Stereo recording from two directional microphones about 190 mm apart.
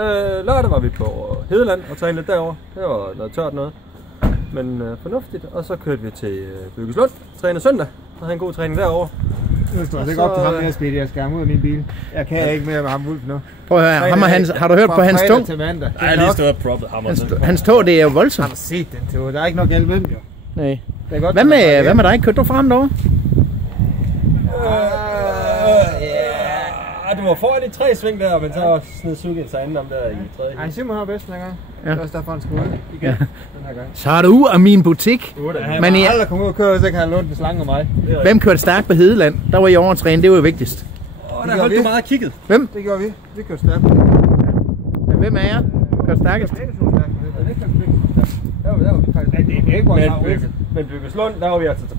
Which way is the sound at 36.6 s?
Centre (ahead or behind).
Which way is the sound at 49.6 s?
40° left (ahead or behind).